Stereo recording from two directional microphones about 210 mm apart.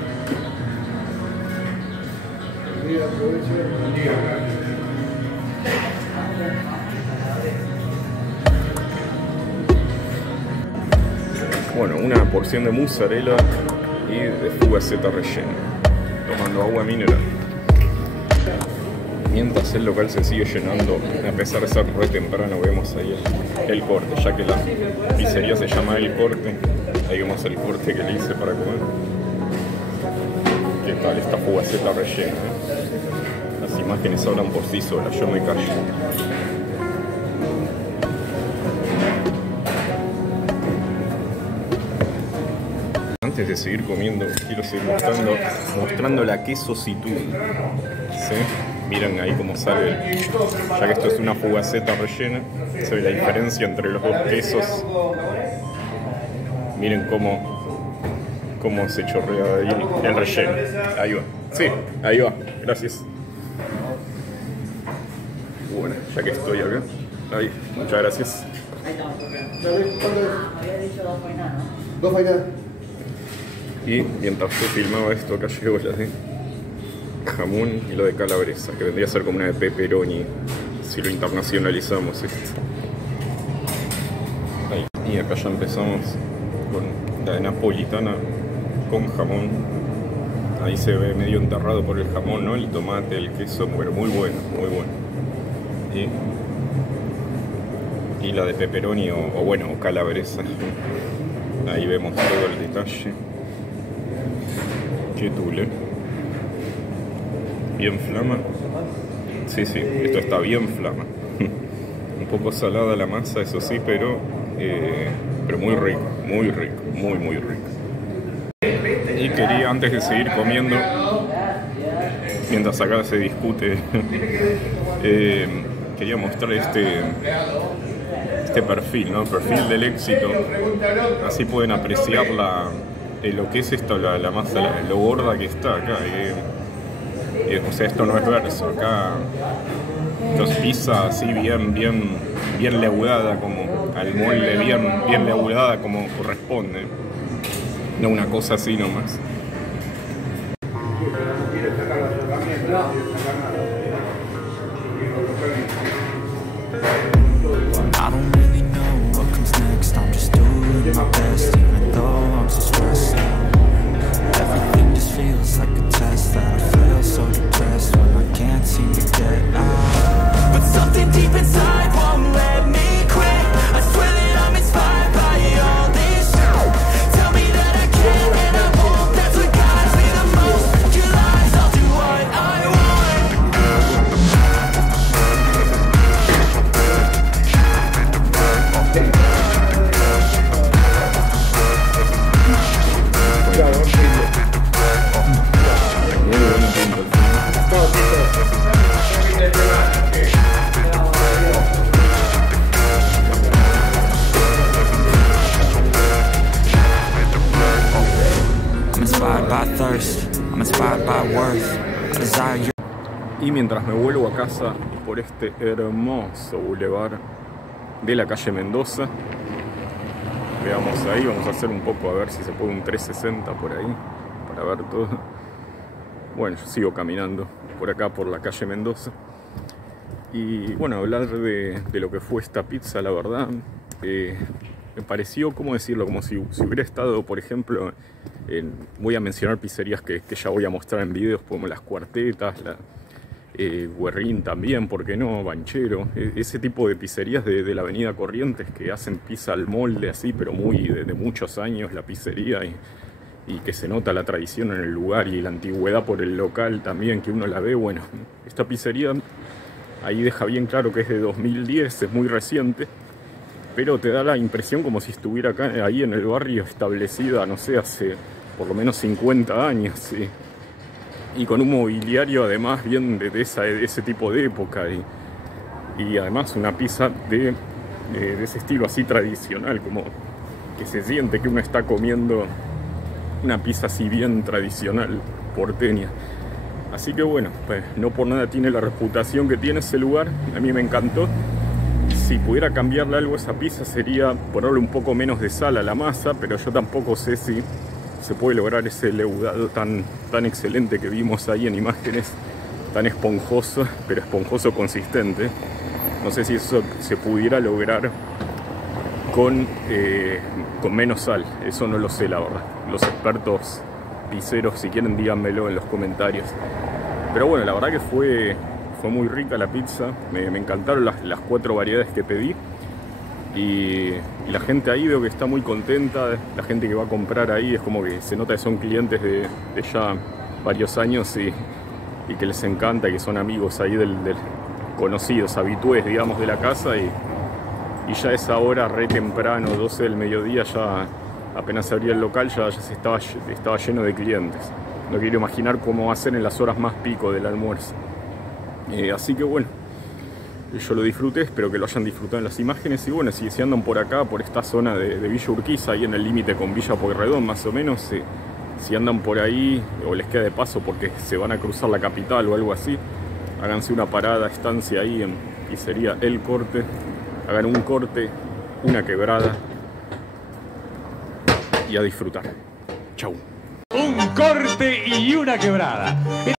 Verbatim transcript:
Bueno, una porción de mozzarella y de fugaceta rellena, tomando agua mineral. Mientras el local se sigue llenando, a pesar de ser re temprano, vemos ahí el, el corte, ya que la pizzería se llama El Corte. Ahí vemos el corte que le hice para comer. ¿Qué tal esta fugaceta rellena? ¿eh? Las imágenes hablan por sí solas, yo me callo. Antes de seguir comiendo, quiero seguir mostrando, mostrando la quesositud. ¿Sí? Miren ahí cómo sale, ya que esto es una fugaceta rellena, se ve la diferencia entre los dos quesos. Miren cómo, cómo se chorrea ahí el, el relleno. Ahí va, sí, ahí va, gracias. Bueno, ya que estoy acá, ahí, muchas gracias. Dos fainadas. Y mientras yo filmaba esto, acá llegó la de jamón y lo de calabresa, que vendría a ser como una de pepperoni si lo internacionalizamos esto. Ahí. Y acá ya empezamos con la de napolitana con jamón. Ahí se ve medio enterrado por el jamón, ¿no? El tomate, el queso, bueno, muy bueno, muy bueno. Y, y la de pepperoni o, o bueno, o calabresa. Ahí vemos todo el detalle. Qué tule. Bien flama. Sí, sí, esto está bien flama. Un poco salada la masa, eso sí, pero, eh, pero muy rico, muy rico, muy, muy rico. Y quería, antes de seguir comiendo, mientras acá se discute, eh, quería mostrar este, este perfil, ¿no? Perfil del éxito. Así pueden apreciar la, eh, lo que es esto, la, la masa, la, lo gorda que está acá. Eh, eh, o sea, esto no es verso. Acá esto es pizza así bien, bien, bien leudada, como al molde, bien, bien leudada como corresponde. No una cosa así nomás. Y mientras me vuelvo a casa por este hermoso bulevar de la calle Mendoza, veamos ahí, vamos a hacer un poco a ver si se puede un trescientos sesenta por ahí para ver todo. Bueno, yo sigo caminando por acá por la calle Mendoza y bueno, hablar de, de lo que fue esta pizza, la verdad eh, me pareció, ¿cómo decirlo? Como si, si hubiera estado, por ejemplo, en, voy a mencionar pizzerías que, que ya voy a mostrar en videos, como Las Cuartetas, la eh, Guerrín también, ¿por qué no? Banchero, eh, ese tipo de pizzerías de, de la avenida Corrientes que hacen pizza al molde así, pero muy de, de muchos años la pizzería y, y que se nota la tradición en el lugar y la antigüedad por el local también, que uno la ve. Bueno, esta pizzería ahí deja bien claro que es de dos mil diez, es muy reciente, pero te da la impresión como si estuviera acá, ahí en el barrio, establecida, no sé, hace por lo menos cincuenta años, ¿sí? Y con un mobiliario además bien de, de, esa, de ese tipo de época, y, y además una pizza de, de, de ese estilo así tradicional, como que se siente que uno está comiendo una pizza así bien tradicional, porteña. Así que bueno, pues no por nada tiene la reputación que tiene ese lugar, a mí me encantó. Si pudiera cambiarle algo a esa pizza sería ponerle un poco menos de sal a la masa, pero yo tampoco sé si se puede lograr ese leudado tan, tan excelente que vimos ahí en imágenes, tan esponjoso, pero esponjoso consistente. No sé si eso se pudiera lograr con, eh, con menos sal, eso no lo sé la verdad. Los expertos pizzeros, si quieren díganmelo en los comentarios. Pero bueno, la verdad que fue... Fue muy rica la pizza, me, me encantaron las, las cuatro variedades que pedí y, y la gente ahí veo que está muy contenta, la gente que va a comprar ahí es como que se nota que son clientes de, de ya varios años y, y que les encanta, que son amigos ahí del, del conocidos, habitués digamos de la casa y, y ya esa hora re temprano, doce del mediodía, ya apenas se abría el local ya, ya se estaba, estaba lleno de clientes. No quiero imaginar cómo va a ser en las horas más pico del almuerzo. Eh, así que bueno, yo lo disfruté, espero que lo hayan disfrutado en las imágenes. Y bueno, si, si andan por acá, por esta zona de, de Villa Urquiza, ahí en el límite con Villa Pueyrredón más o menos, eh, si andan por ahí o les queda de paso porque se van a cruzar la capital o algo así, háganse una parada, estancia ahí en pizzería El Corte, hagan un corte, una quebrada y a disfrutar. Chau. Un corte y una quebrada.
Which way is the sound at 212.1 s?
Centre (ahead or behind).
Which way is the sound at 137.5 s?
Centre (ahead or behind).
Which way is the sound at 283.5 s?
10° left (ahead or behind).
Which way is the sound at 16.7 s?
Centre (ahead or behind).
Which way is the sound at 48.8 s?
Centre (ahead or behind).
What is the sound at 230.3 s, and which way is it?
Speech, 15° left (ahead or behind).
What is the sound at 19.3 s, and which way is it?
Speech, centre (ahead or behind).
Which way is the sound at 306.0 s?
45° left (ahead or behind).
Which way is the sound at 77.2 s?
10° left (ahead or behind).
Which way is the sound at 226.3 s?
10° left (ahead or behind).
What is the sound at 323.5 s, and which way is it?
Speech, 15° left (ahead or behind).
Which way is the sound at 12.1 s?
Centre (ahead or behind).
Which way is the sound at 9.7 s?
Centre (ahead or behind).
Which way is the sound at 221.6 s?
10° left (ahead or behind).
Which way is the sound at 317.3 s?
15° left (ahead or behind).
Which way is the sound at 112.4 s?
Centre (ahead or behind).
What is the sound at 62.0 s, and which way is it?
A man's voice, 20° left (ahead or behind).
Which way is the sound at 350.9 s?
15° left (ahead or behind).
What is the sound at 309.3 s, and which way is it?
Speech, 10° left (ahead or behind).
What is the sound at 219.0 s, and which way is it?
Speech, 10° left (ahead or behind).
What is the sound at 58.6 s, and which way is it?
A man's voice, centre (ahead or behind).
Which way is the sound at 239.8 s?
10° left (ahead or behind).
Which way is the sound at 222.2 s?
Centre (ahead or behind).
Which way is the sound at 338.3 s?
10° left (ahead or behind).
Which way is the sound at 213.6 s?
Centre (ahead or behind).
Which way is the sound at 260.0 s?
15° left (ahead or behind).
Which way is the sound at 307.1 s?
10° left (ahead or behind).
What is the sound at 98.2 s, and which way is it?
Speech, centre (ahead or behind).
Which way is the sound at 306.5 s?
45° left (ahead or behind).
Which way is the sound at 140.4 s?
Centre (ahead or behind).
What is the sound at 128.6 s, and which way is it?
Speech, centre (ahead or behind).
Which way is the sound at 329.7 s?
15° left (ahead or behind).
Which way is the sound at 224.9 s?
15° left (ahead or behind).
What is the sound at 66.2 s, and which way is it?
A man's voice, 15° left (ahead or behind).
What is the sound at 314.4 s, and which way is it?
Speech, 10° left (ahead or behind).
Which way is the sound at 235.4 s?
15° left (ahead or behind).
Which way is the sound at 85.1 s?
Centre (ahead or behind).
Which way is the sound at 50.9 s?
Centre (ahead or behind).